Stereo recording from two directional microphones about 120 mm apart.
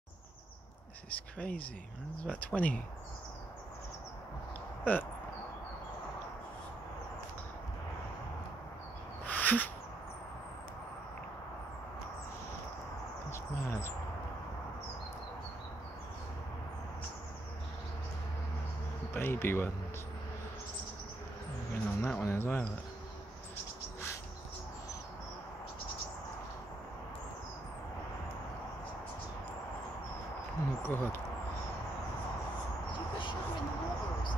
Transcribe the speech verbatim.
This is crazy. There's about twenty. Look. That's mad. Baby ones. I'm going on that one as well. Oh god.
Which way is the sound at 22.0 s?
15° left (ahead or behind).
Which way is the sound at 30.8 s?
15° left (ahead or behind).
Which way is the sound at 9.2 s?
15° left (ahead or behind).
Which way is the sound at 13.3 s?
20° left (ahead or behind).